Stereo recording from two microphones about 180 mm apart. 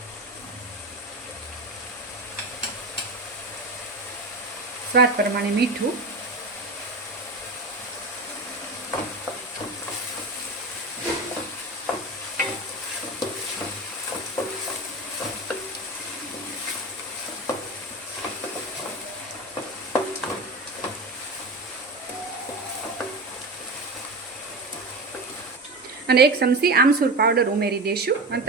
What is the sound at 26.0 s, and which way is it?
A woman's voice, 60° right (ahead or behind).